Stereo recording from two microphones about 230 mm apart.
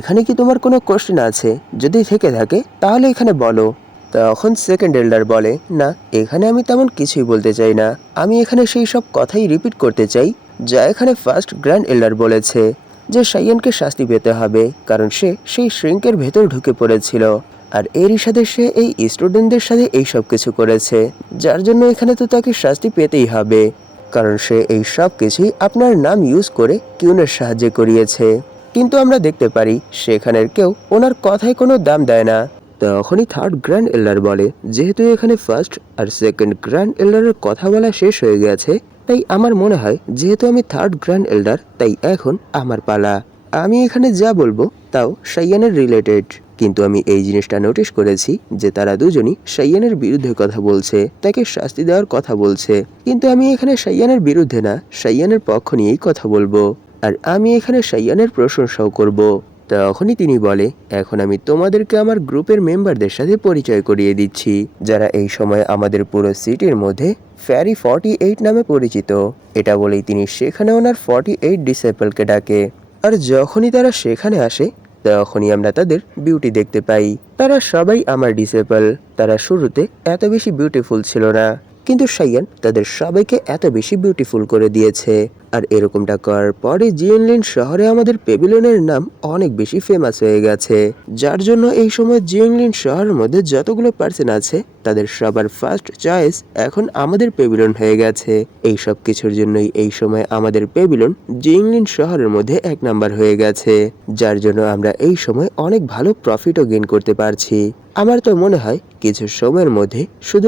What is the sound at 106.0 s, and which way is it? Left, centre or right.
Speech, centre.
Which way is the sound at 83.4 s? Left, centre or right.
Centre.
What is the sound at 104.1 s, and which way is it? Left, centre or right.
Speech, left.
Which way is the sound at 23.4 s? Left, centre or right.
Centre.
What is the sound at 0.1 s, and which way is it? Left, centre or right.
Speech, centre.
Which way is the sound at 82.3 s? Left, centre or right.
Centre.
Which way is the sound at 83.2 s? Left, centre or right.
Centre.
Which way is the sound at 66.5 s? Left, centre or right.
Centre.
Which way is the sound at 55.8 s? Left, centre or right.
Centre.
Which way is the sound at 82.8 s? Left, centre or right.
Centre.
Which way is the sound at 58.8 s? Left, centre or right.
Centre.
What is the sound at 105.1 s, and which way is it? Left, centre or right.
Speech, left.